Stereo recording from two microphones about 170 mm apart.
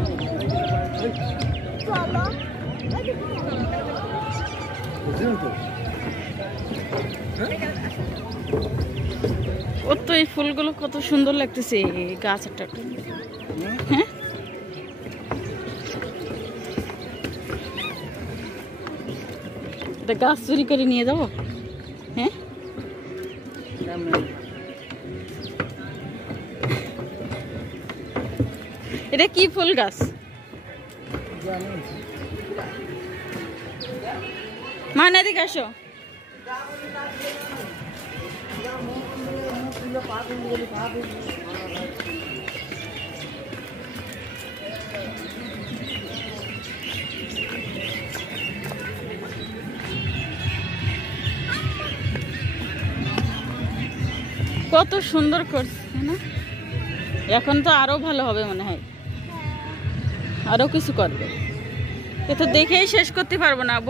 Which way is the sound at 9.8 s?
10° left (ahead or behind).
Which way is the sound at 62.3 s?
30° left (ahead or behind).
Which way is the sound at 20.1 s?
40° left (ahead or behind).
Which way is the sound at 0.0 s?
30° left (ahead or behind).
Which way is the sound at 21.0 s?
25° left (ahead or behind).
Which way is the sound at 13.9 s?
30° left (ahead or behind).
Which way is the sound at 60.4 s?
30° left (ahead or behind).